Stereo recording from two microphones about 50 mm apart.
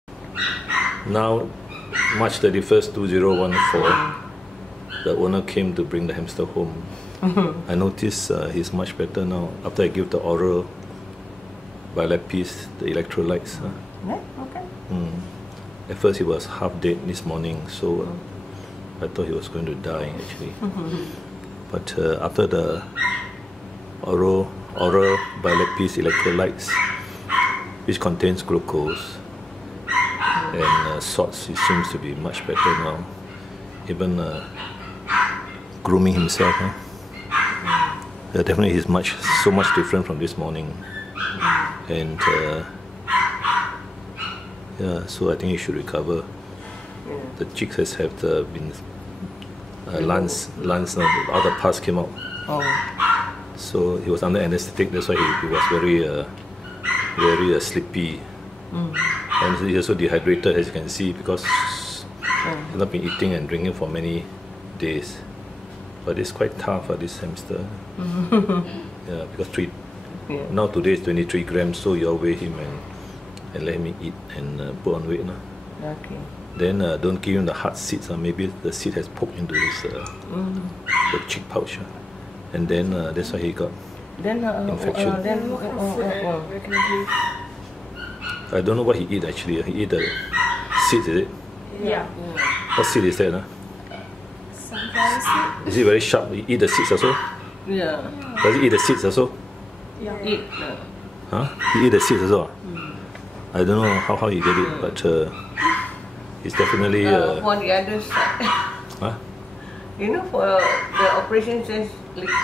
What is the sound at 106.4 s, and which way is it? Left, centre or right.
Speech, centre.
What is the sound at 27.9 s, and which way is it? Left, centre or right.
Speech, centre.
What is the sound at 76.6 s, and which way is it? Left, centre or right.
Speech, centre.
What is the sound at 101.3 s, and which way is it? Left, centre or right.
Speech, centre.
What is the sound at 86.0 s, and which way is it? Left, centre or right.
Speech, left.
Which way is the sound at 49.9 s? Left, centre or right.
Centre.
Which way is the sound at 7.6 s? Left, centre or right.
Centre.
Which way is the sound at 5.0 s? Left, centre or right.
Centre.